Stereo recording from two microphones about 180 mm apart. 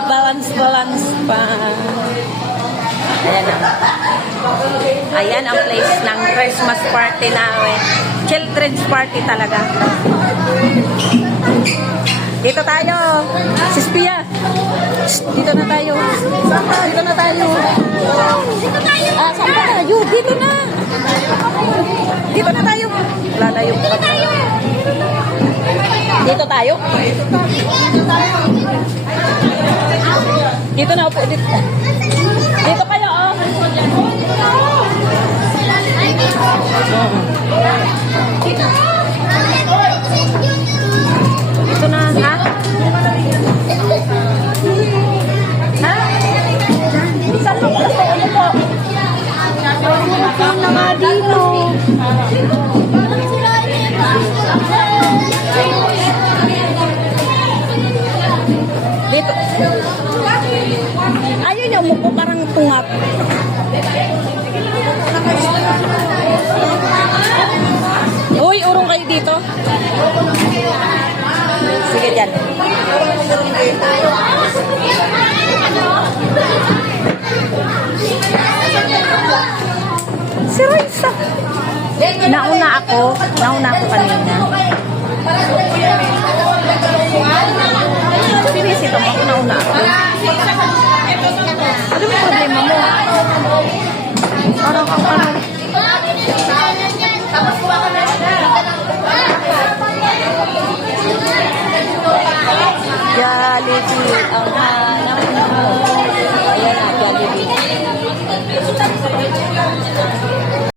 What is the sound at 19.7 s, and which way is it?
Speech, 25° right (ahead or behind).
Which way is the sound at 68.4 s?
30° right (ahead or behind).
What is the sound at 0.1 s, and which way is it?
Singing, 30° right (ahead or behind).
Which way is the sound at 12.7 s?
15° right (ahead or behind).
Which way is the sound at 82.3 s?
Centre (ahead or behind).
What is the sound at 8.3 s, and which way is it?
Speech, 5° right (ahead or behind).